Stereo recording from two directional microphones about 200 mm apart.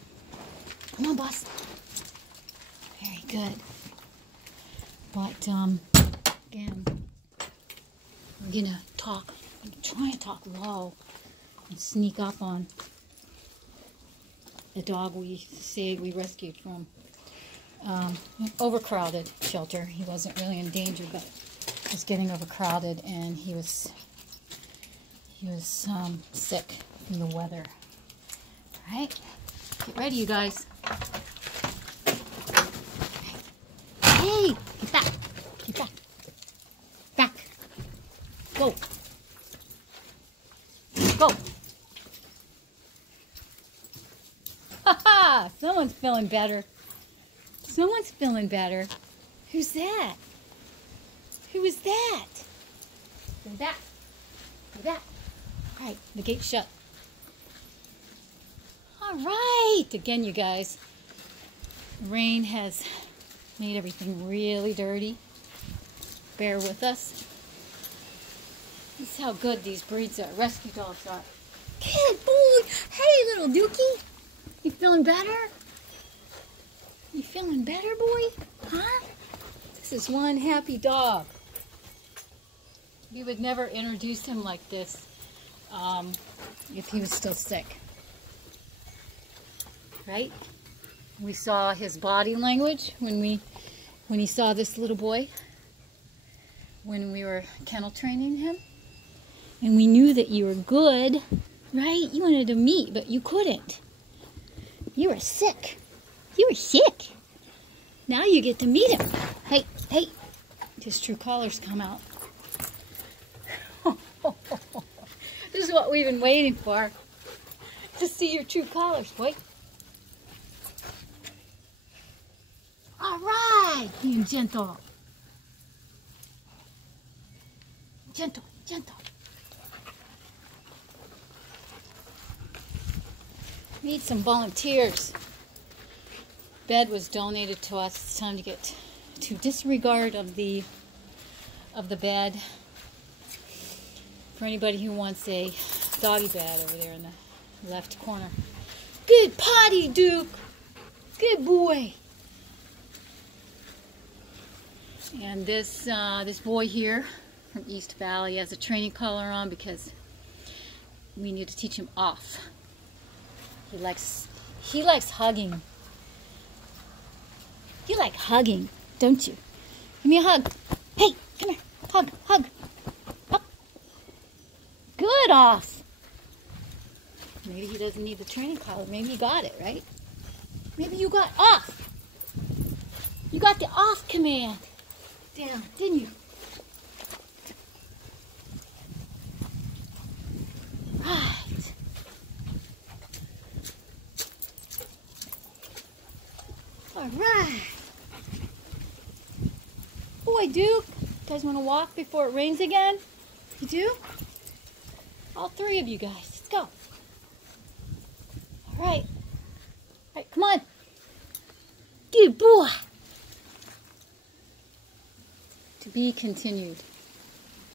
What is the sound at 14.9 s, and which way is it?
Speech, 30° right (ahead or behind).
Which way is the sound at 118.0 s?
25° right (ahead or behind).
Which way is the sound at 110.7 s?
35° right (ahead or behind).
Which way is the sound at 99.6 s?
35° right (ahead or behind).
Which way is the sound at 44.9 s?
30° right (ahead or behind).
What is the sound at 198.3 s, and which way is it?
Dog, 40° left (ahead or behind).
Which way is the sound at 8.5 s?
20° right (ahead or behind).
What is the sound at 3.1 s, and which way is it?
Speech, 35° right (ahead or behind).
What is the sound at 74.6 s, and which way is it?
A child's voice, 60° right (ahead or behind).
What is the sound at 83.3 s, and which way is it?
Speech, 20° right (ahead or behind).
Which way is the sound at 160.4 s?
25° right (ahead or behind).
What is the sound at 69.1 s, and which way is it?
Speech, 25° right (ahead or behind).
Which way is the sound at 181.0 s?
40° right (ahead or behind).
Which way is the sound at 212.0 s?
25° right (ahead or behind).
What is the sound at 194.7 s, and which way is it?
Dog, 55° left (ahead or behind).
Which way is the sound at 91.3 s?
15° right (ahead or behind).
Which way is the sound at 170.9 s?
30° right (ahead or behind).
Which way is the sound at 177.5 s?
30° right (ahead or behind).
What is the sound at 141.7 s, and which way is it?
Speech, 25° right (ahead or behind).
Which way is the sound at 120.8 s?
50° left (ahead or behind).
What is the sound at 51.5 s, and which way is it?
Speech, 35° right (ahead or behind).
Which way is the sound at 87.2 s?
40° right (ahead or behind).